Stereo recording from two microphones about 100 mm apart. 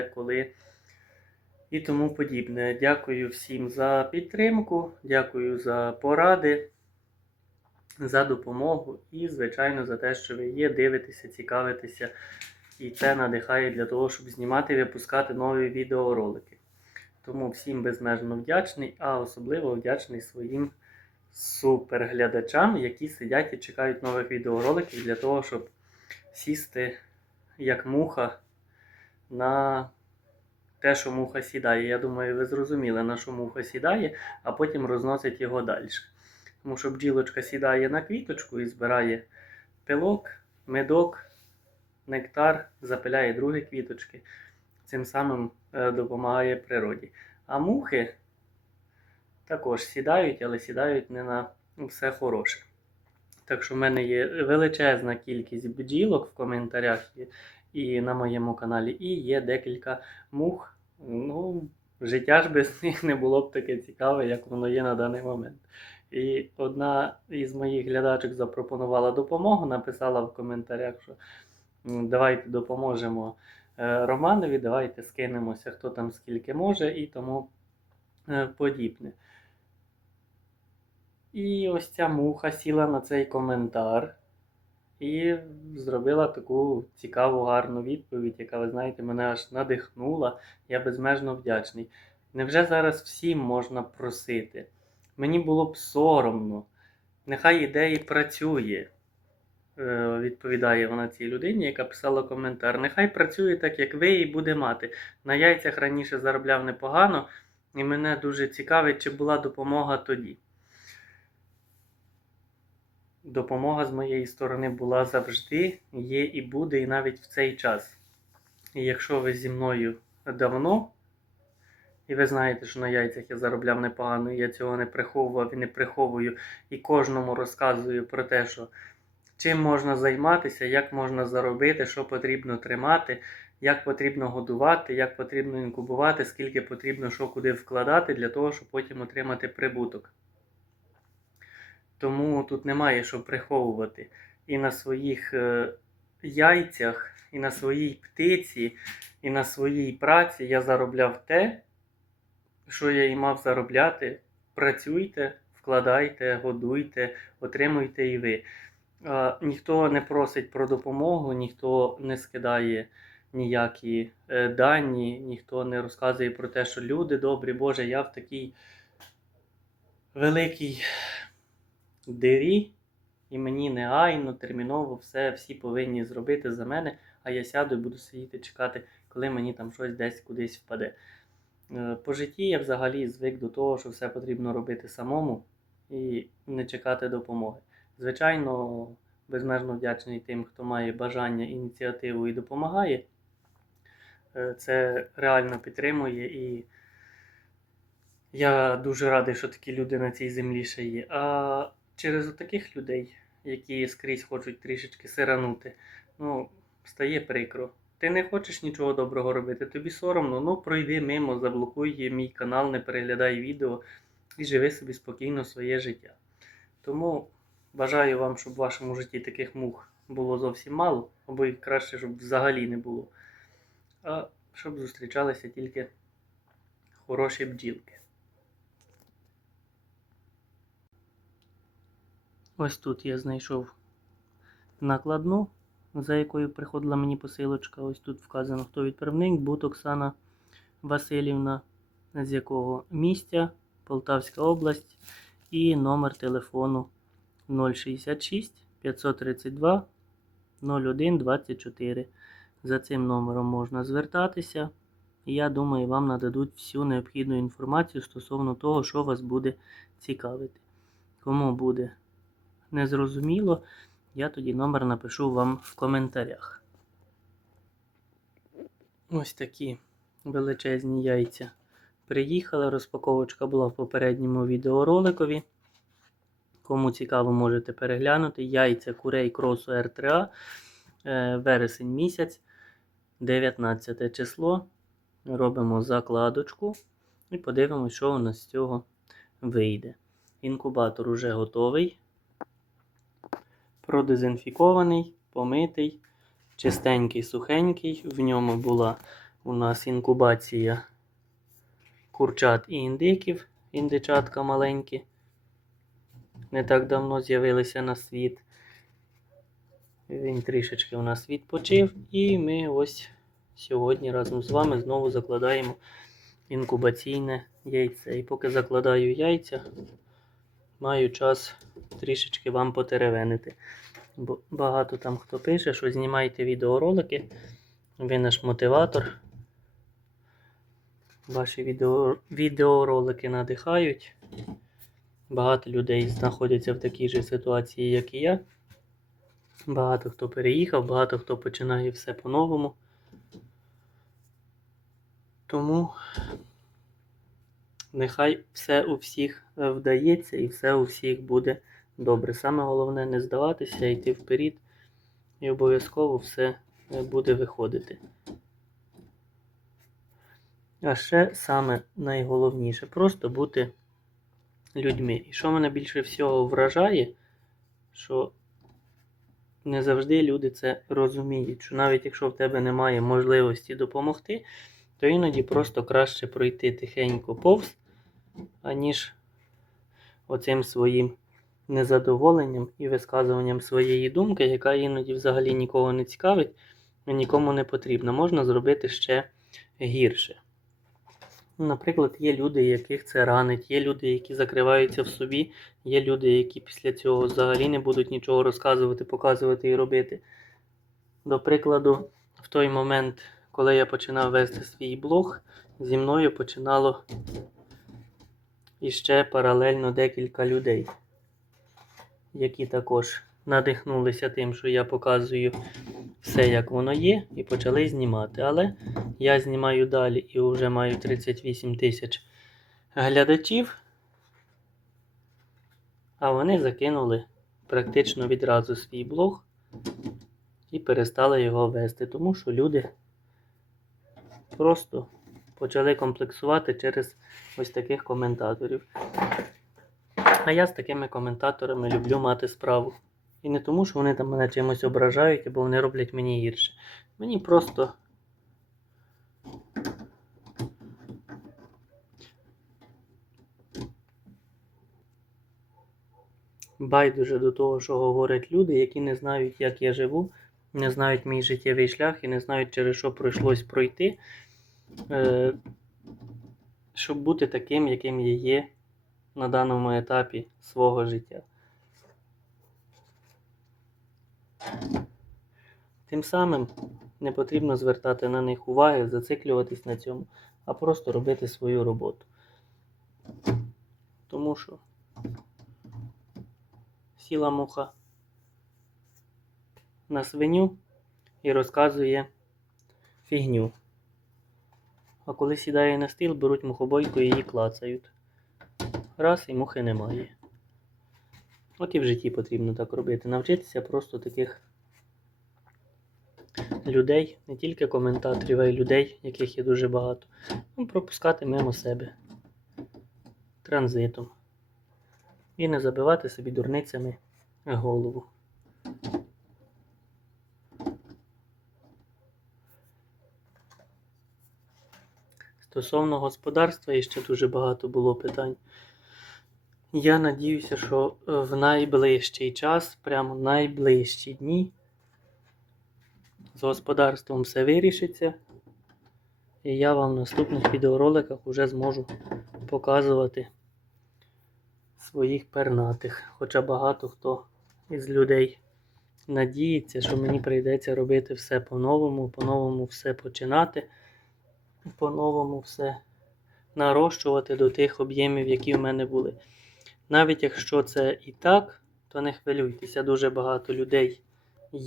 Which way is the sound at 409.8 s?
30° right (ahead or behind).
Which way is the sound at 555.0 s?
35° right (ahead or behind).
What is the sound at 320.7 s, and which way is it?
Speech, centre (ahead or behind).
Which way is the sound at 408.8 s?
10° right (ahead or behind).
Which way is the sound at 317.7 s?
15° right (ahead or behind).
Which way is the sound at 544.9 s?
20° right (ahead or behind).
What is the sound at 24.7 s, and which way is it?
Speech, 10° right (ahead or behind).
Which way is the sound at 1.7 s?
15° right (ahead or behind).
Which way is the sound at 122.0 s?
15° right (ahead or behind).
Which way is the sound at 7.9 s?
20° right (ahead or behind).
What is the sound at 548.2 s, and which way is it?
Speech, 10° right (ahead or behind).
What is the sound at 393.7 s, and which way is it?
Speech, 5° right (ahead or behind).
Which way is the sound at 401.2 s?
35° right (ahead or behind).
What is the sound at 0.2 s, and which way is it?
Speech, 10° right (ahead or behind).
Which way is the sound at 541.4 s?
5° left (ahead or behind).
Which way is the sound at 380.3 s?
10° right (ahead or behind).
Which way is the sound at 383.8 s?
10° right (ahead or behind).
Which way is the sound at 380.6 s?
30° right (ahead or behind).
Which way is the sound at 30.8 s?
5° right (ahead or behind).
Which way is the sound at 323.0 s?
20° right (ahead or behind).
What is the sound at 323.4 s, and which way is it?
Speech, 30° right (ahead or behind).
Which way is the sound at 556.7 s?
Centre (ahead or behind).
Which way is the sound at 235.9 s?
15° right (ahead or behind).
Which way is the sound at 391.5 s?
35° right (ahead or behind).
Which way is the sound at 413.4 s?
15° right (ahead or behind).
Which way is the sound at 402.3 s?
10° right (ahead or behind).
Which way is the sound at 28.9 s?
5° right (ahead or behind).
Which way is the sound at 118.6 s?
15° right (ahead or behind).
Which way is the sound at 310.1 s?
25° right (ahead or behind).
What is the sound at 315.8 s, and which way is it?
Speech, 10° right (ahead or behind).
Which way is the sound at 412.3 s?
30° right (ahead or behind).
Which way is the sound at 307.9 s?
15° right (ahead or behind).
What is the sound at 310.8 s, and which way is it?
Speech, 10° right (ahead or behind).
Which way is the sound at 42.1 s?
Centre (ahead or behind).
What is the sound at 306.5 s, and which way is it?
Speech, 5° right (ahead or behind).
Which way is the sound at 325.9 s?
5° right (ahead or behind).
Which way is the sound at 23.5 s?
10° right (ahead or behind).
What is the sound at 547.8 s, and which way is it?
Speech, 30° right (ahead or behind).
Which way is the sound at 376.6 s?
5° right (ahead or behind).